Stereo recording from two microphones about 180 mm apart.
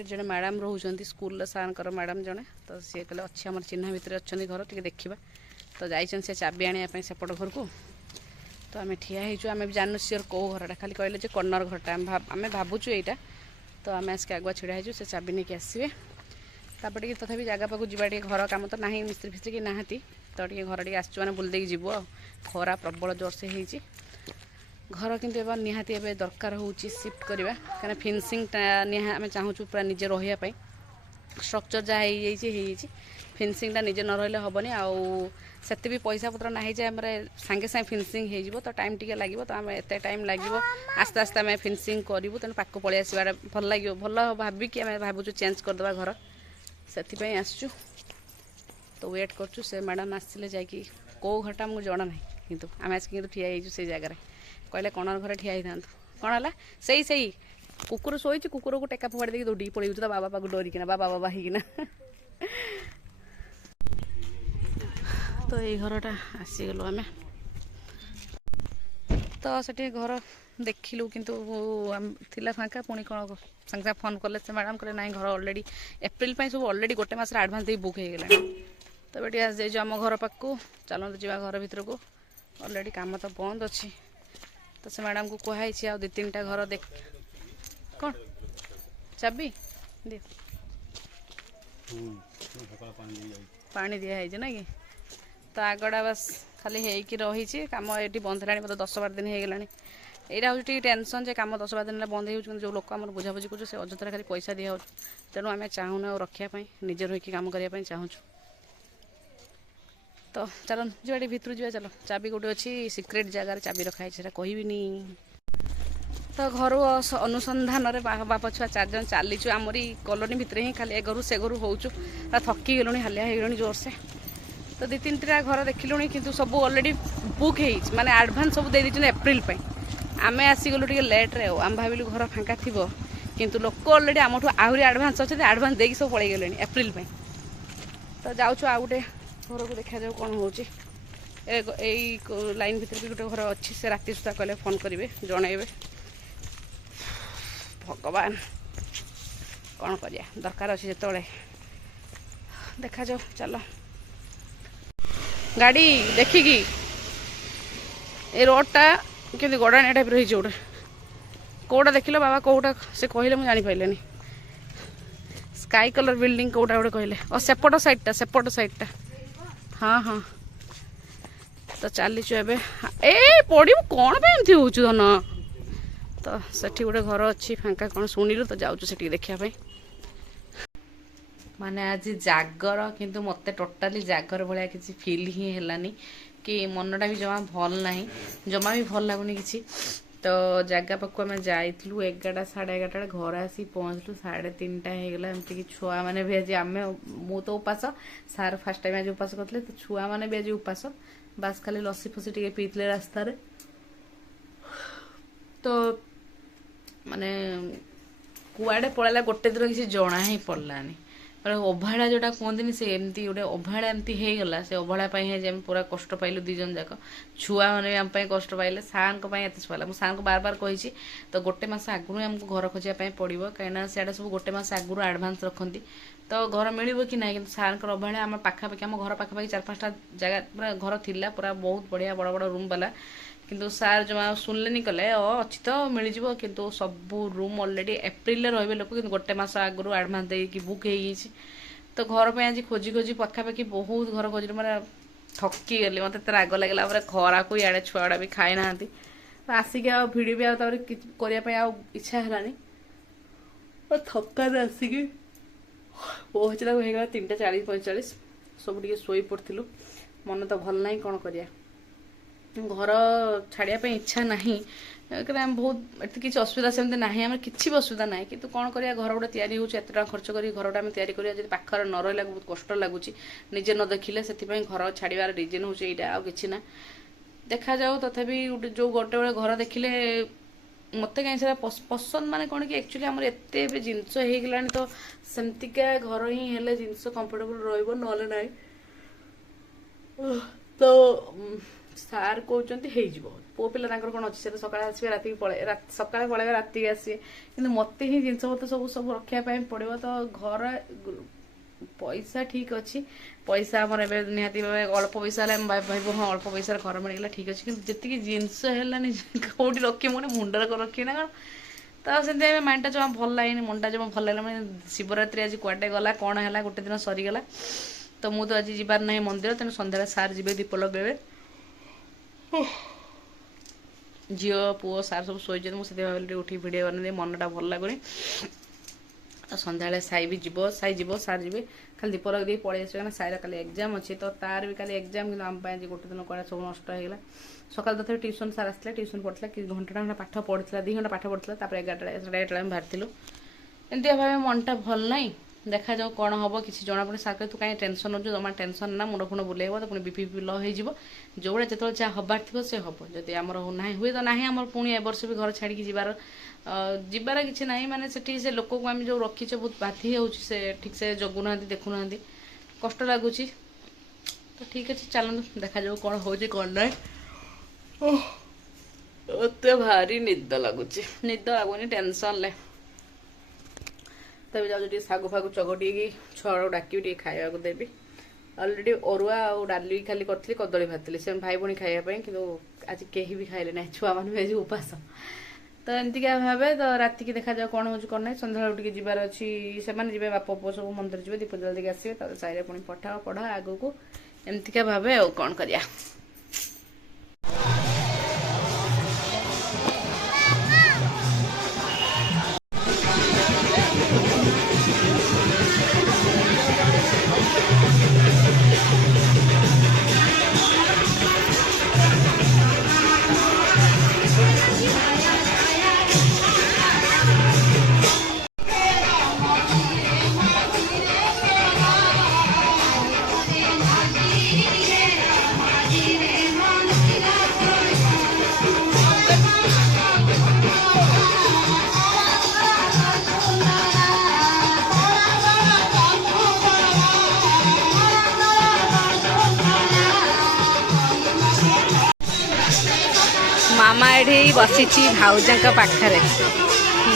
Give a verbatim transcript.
जड़े मैडम रोचे स्कूल सार मैडम जड़े तो सी कहले अच्छी आम चिन्ह भितर अच्छा घर टे देखा तो जाइए से चाबी आने सेपट घर को तो आम ठिया आम भी जानू सियर कौ घरटा खाली कहले कर्णर घरटा आम भावुँ यहाँ तो आम आसिक आगुआ छिड़ा हो से चाबी नहीं आसवे तापर टे तथापि जगह पाक जा घर काम तो ना मिस्त्री फिस्त्री कि नहाती तो ये घर टे आसने बुलदे जीव खरा प्रबल जोर से होती घर किंतु निहाती एवं दरकार हो शिफ्ट करवा कहीं फिनिशिंग आम चाहूँ पूरा निजे रही स्ट्रक्चर जहाँ फिनिशिंग निजे न रही हेनी आते भी पैसा पत्र ना सांगे सांगे फिनिशिंग हो तो टाइम टी लगे तो आम एत टाइम लगे आस्ते आस्ते आम फिनिशिंग करूँ तेना पाक पलि आसवा भल लगे भल भाविकी आम भावुँ चेंज करदे घर से आसचु तो वेट करचु से मैडम आसिले जाकि कौ घरटा मुझे जाना ना किंतु आम आज कि ठिया से जगार कहले कणर घर ठिया था कौन है सही सही कुकुर शोई कुकुर को टेका फोड़ी देखिए दौड़ी पड़े तो बाबा पाक डरिकिना बाबा बाबा होना तो ये घरटा आसीगलु आम तो से घर देखिलु किंतु थिला फांका पुणी कौन सांगे सांगे फोन कले से मैडम कहले ना घर अलरेडी एप्रिल सब अलरेडी गोटे मस आडभांस दे बुक हो गला तो ये आस जाइए आम घर पाक चलते जा घर भर को अलरेडी काम तो बंद अच्छी तो से मैडम को कहुई आ दु तीन टा घर देख कौन चाबी दे पानी दिखाई ना कि तो आगड़ा बस खाली होगी रही कम ये बंद है मतलब दस बार दिन हो गला यहाँ हूँ टेंशन जे कम दस बार दिन बंद हो जो लोक आम बुझाबुझी कर अजथार खाली पैसा दिया तेणु आम चाहूना रखापी निजे रही कम करने चाहूँ तो चलो जुआड़ी भितर जा चलो चाबी गोटे अच्छी सिक्रेट जगार चाबी रखाई कहबी तो घर अनुसंधान बाप छुआ चार जन चलीचु आमरी कॉलोनी भितर ही खाली ए घर से घर हो थकी गलुणी हालिया हो जोर से तो दी तीन टा घर देखिलुणी किंतु सब ऑलरेडी बुक हो माने एडवांस सब दे दी एप्रिल आम आसीगलु टे लेट्रे आम भाविलु घर फांका थी किंतु लोक ऑलरेडी आमठू आहरी एडवांस अच्छे एडवांस देकी सब पड़े गले एप्रिल तो जाऊँ आ गए घर को देखा जाऊ कौन हो लाइन भीतर भी गोटे घर अच्छी से राति सुधा कहले फोन करेंगे जनइबे भगवान कौन करिया दरकार अच्छी जो देखा जाओ चलो गाड़ी देखिकी ए रोडटा केमती गड़ाणिया टाइप रही गोटे कौटा देख बाबा कौटा से कहले मुझे जानीपारे स्काई कलर बिल्डिंग कौटा गोटे कहले और सेपट साइडटा सेपट साइडटा हाँ हाँ तो चलीचु ए पड़ू कौन पे एमती हो धन तो सेठी गोटे घर अच्छी फांका कौन शुणिलु तो जाऊँ से देखापी माने आज जागर किंतु मते टोटाली जागर भाया किसी फिल ही हेलानी कि मनटा भी जमा भल ना जमा भी भल लगुनि किसी तो जगह पाक आम जाइलु एगारटा साढ़े एगारटा घर आसी पहुँचलु साढ़े तीन टा होगला एमती कि छुआ मैंने भी आज आम मु तो उपास सार फास्ट टाइम आज उपास करते तो छुआ मैंने भी आज उपास बास खाली लस्सी फसी टे पीते रास्तार तो माने कुआड़े पड़ेगा गोटे दिन किसी जना ही पड़लानी अभड़ा जोटा कहते से एमती गोटे अभड़ा एमती होगला से अभड़ा पूरा कष्ट पाइलु दी जन जाक छुआ मैंने आम कष्ट पाइले सार एत छुआ मुझे सार को बार बार कही तो गोटे मस आगु आमको घर खोजापी पड़ो कहीं सियाड़े सब गोटे मस आगु आडभांस रखती तो घर मिल कि ना कि सार अभड़ा आम पाखापाखि आम घर पाखापाखि चार पाँचटा जगह पूरा घर थिला पूरा बहुत बढ़िया बड़ बड़ रूम वाला किंतु सार जमा सुनले कले अच्छी तो मिल जाव किंतु सब रूम ऑलरेडी एप्रिल रे लोक कि गोटे मस आगु एडवांस देकी बुक हो तो घर पे आज खोजी खोजी पखापाखि बहुत घर खोज मैंने थकी गली मत राग लगे खरा को इे छुआ भी खाई ना आसिक भिड भी करने इच्छा है थकान आसिक बहुत हो तीन टा चालीस पैंतालीस सब टे शोई पड़ू मन तो भल ना कौन करिया घर छाड़िया इच्छा नहीं बहुत किसी असुविधा सेमती ना आम किसी भी असुविधा ना कि कौन करिया घर गोटे तैयारी होते खर्च कर घर गोटे तैयारी करिया जब पाखर न रहा बहुत कष्ट लगुच निजे न देखिले से घर छाड़ार रिजन हो कि ना देखा जाऊ तथापि गोटे जो गोटे बड़े घर देखिले मत कहीं पसंद माने कौन कि एक्चुअली आम एत जिनस होगा तो सेमतिका घर ही हेले जिनस कंफर्टेबल रही ना तो सार कहते पु पिला कौन अच्छे से सकाଳେ आसवे रात पड़े सकाଳେ पड़े रात आसवे कि मत ही जिनस पत्र सब सब रखापी पड़ो तो घर पैसा ठीक अच्छी पैसा आम निहाती अल्प पैसा भाव हाँ अल्प पैसा घर मिलगला ठीक अच्छे कि जी जिनस है कौटी रखी मुझे मुंडर रखी ना तो से माइंड जमा भल लगे मनटा जमा भल लगे शिवरात्रि आज कुआटे गला कौन है गोटे दिन सरीगला तो मुझे तो आज जीवार ना मंदिर तेणु सन्ध्या सार जी दीप लगे झील पुओ सार सब शोचे मुझे भाई उठी भिडियो बन मनटा भल लगुनि तो सन्ध्या साई भी जीव साई जीव सार जी खाली दीप लगे पड़े आस साईर खाली एग्जाम अच्छी तो तार भी खाली एग्जाम कि आम आज गोटे दिन कड़े सब नष्ट होगा सकाल तथा ट्यूशन सार आसला ट्यूशन पढ़ा कि घंटा घंटा पाठ पढ़ा दी घंटा पाठ पढ़ा एगारटा साढ़े एगारटा आम बाहर एमती भाव मनटा भल ना देखा जाओ कौन हम किसी जना पड़े सार तू कहीं टेंशन हो जमा टेंशन ना मुंड फुंड बुलेब तो पुणी बीपी पी लो हो जो जो जहाँ हबार थी से हम जदि आमर ना हुए तो ना आम पुणी ए वर्ष भी घर छाड़ी जीवार जीवार किसी ना माने से लोक को आम जो रखीचे बहुत बाधी हो ठीक से जगुना देखुना कष्ट लगुच तो ठीक अच्छे चलते देखा जाओ कौन हो कौन ना मत भारी निद लगुच निद लगुनि टेंशन ले तब जाऊँ सागु फागु चगटी छुआ डाकी खाया देवी अलरेडी अरुआ और डाली खाली करी कदली भाजली से भाई भौणी खायापी कि आज कहीं भी खाइले ना छुआ मान आज उपास तो एमतीका भाव तो राति की देखा जाओ कौन हो कौन ना सन्ध्या टे जबार अच्छी से जी बाप पु सब मंदिर जी दीप जल देके आसवे तो साइड पुणी पठाओ पढ़ आग को एमतीका भाव आ कौन करिया मामा एठी बसी भाउजा पाखरे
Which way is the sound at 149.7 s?
5° right (ahead or behind).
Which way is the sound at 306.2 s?
Centre (ahead or behind).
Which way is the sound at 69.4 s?
Centre (ahead or behind).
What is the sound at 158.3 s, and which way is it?
Speech, 5° left (ahead or behind).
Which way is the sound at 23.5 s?
10° left (ahead or behind).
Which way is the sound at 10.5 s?
5° right (ahead or behind).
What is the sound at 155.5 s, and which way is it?
Speech, 10° left (ahead or behind).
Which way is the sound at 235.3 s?
5° left (ahead or behind).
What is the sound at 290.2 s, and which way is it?
Speech, 5° left (ahead or behind).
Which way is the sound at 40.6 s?
20° left (ahead or behind).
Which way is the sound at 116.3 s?
Centre (ahead or behind).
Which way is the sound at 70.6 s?
Centre (ahead or behind).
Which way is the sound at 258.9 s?
5° left (ahead or behind).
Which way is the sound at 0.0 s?
5° right (ahead or behind).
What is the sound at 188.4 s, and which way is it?
Speech, 5° left (ahead or behind).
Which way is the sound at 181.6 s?
5° left (ahead or behind).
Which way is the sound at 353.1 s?
5° left (ahead or behind).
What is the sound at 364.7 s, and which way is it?
Speech, 10° left (ahead or behind).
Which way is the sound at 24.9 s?
5° left (ahead or behind).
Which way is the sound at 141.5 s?
Centre (ahead or behind).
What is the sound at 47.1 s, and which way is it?
Speech, 5° left (ahead or behind).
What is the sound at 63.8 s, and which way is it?
Music, centre (ahead or behind).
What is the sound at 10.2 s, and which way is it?
Speech, 25° right (ahead or behind).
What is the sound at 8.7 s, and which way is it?
Speech, centre (ahead or behind).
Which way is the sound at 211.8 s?
5° left (ahead or behind).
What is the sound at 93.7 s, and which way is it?
Speech, 10° left (ahead or behind).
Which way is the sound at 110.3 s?
Centre (ahead or behind).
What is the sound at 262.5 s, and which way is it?
Speech, 5° left (ahead or behind).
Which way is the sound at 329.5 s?
5° left (ahead or behind).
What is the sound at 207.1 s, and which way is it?
Speech, 5° left (ahead or behind).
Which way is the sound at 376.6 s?
5° left (ahead or behind).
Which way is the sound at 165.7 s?
10° left (ahead or behind).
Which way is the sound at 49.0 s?
5° right (ahead or behind).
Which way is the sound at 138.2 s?
Centre (ahead or behind).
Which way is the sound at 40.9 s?
Centre (ahead or behind).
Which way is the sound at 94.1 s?
5° left (ahead or behind).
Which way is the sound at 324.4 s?
5° left (ahead or behind).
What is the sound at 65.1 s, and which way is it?
Speech, 10° left (ahead or behind).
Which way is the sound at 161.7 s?
5° left (ahead or behind).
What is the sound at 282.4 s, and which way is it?
Speech, centre (ahead or behind).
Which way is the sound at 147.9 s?
Centre (ahead or behind).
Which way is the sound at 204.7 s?
5° left (ahead or behind).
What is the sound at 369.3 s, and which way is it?
Speech, centre (ahead or behind).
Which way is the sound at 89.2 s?
Centre (ahead or behind).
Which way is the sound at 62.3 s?
10° left (ahead or behind).